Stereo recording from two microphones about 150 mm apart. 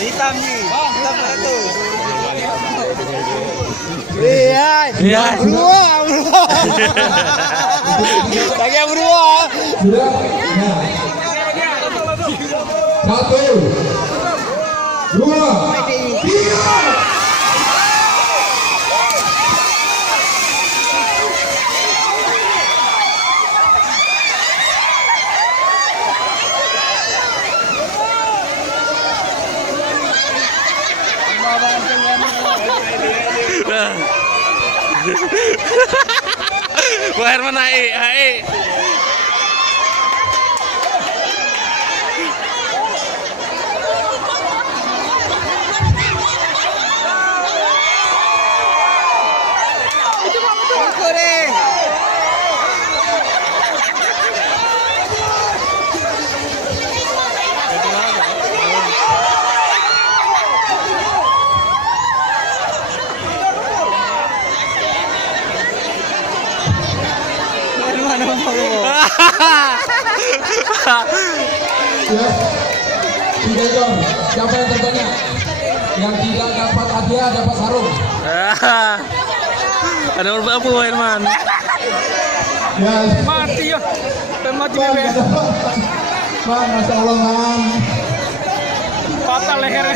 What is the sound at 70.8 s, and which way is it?
Speech, 10° left (ahead or behind).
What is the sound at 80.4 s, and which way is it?
A man's voice, 30° left (ahead or behind).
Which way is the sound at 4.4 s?
70° left (ahead or behind).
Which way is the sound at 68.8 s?
15° right (ahead or behind).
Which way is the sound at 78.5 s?
25° left (ahead or behind).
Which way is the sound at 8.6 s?
40° left (ahead or behind).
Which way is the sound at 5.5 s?
65° left (ahead or behind).